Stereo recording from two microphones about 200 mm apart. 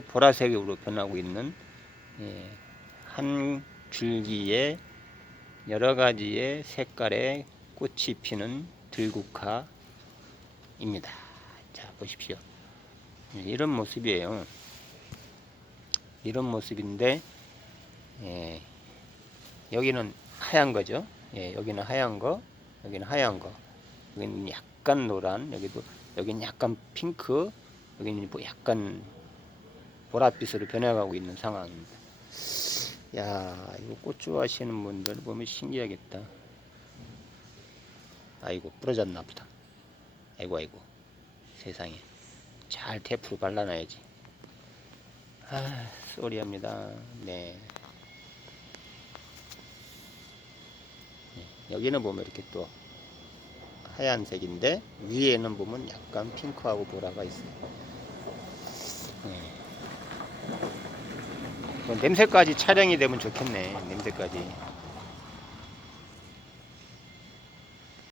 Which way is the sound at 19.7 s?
5° left (ahead or behind).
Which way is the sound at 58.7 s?
20° left (ahead or behind).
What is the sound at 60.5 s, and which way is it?
Vehicle, 60° right (ahead or behind).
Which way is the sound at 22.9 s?
10° left (ahead or behind).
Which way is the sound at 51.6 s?
20° left (ahead or behind).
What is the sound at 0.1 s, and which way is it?
Speech, 5° left (ahead or behind).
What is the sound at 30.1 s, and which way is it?
Speech, 5° left (ahead or behind).